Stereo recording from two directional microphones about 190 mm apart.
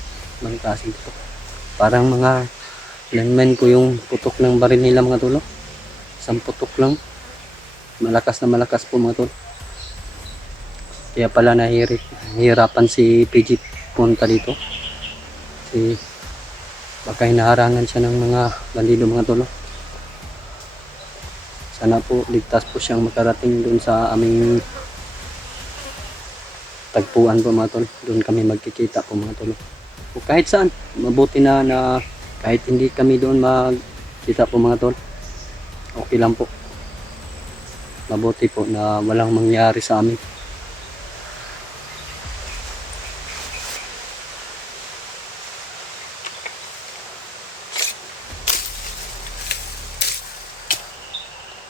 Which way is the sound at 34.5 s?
Centre (ahead or behind).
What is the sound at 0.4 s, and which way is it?
Speech, centre (ahead or behind).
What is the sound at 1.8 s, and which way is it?
Speech, 5° right (ahead or behind).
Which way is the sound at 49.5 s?
55° left (ahead or behind).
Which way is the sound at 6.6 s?
5° right (ahead or behind).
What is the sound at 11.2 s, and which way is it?
Speech, 5° right (ahead or behind).